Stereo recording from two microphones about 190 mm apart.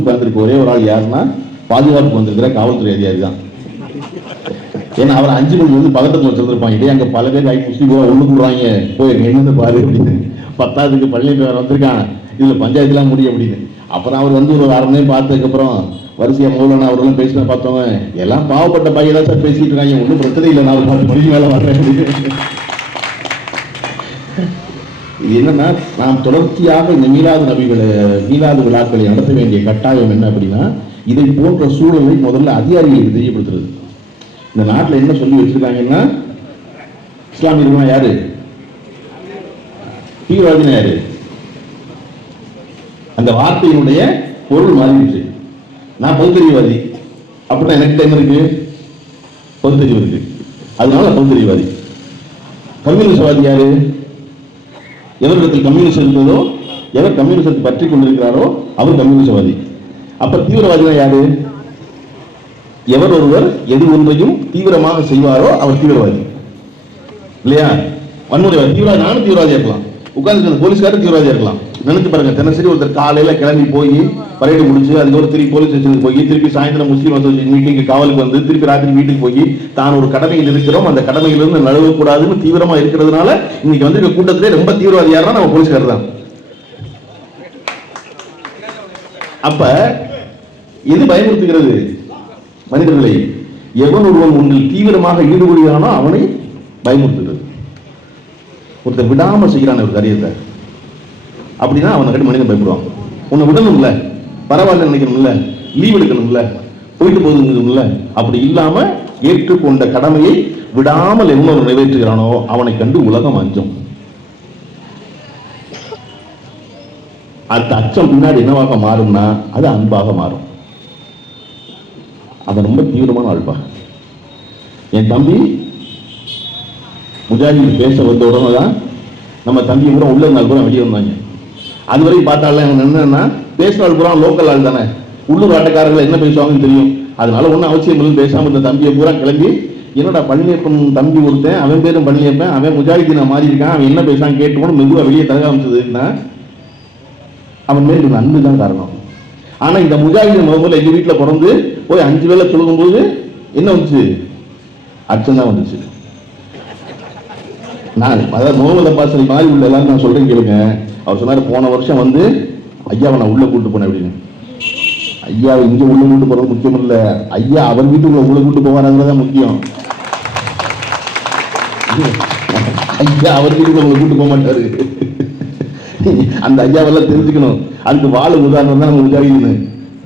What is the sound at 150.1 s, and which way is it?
A man's voice, 25° right (ahead or behind).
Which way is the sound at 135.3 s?
20° right (ahead or behind).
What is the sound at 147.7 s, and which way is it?
A man's voice, 20° right (ahead or behind).